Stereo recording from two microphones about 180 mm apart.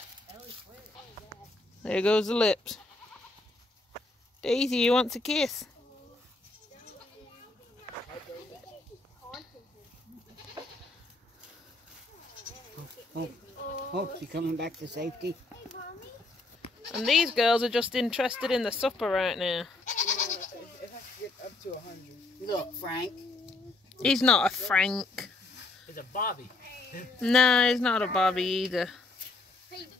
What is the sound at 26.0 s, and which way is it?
Speech, 50° left (ahead or behind).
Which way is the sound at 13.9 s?
65° right (ahead or behind).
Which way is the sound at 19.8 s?
45° left (ahead or behind).